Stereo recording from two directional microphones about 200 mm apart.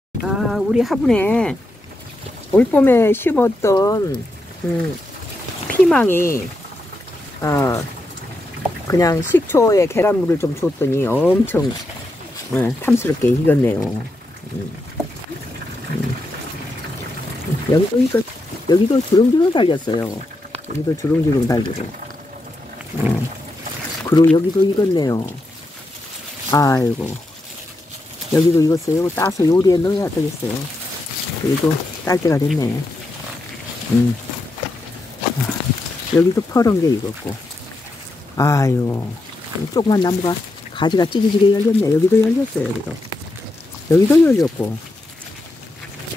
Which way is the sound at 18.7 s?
20° left (ahead or behind).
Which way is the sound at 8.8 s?
15° left (ahead or behind).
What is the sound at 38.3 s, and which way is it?
Speech, 15° left (ahead or behind).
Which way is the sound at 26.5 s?
15° left (ahead or behind).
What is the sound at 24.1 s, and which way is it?
Speech, 10° left (ahead or behind).